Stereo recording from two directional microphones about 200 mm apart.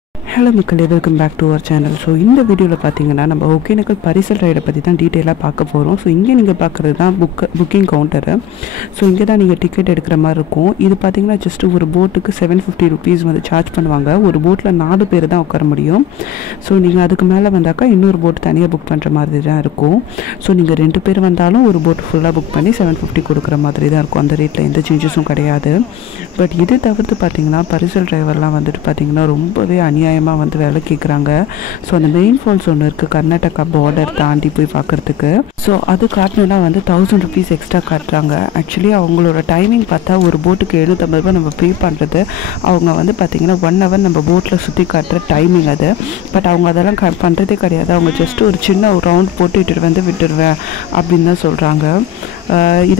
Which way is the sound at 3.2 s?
45° left (ahead or behind).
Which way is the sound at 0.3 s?
45° left (ahead or behind).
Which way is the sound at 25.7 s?
45° left (ahead or behind).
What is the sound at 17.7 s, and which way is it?
Speech, 45° left (ahead or behind).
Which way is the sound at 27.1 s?
45° left (ahead or behind).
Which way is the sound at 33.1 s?
45° left (ahead or behind).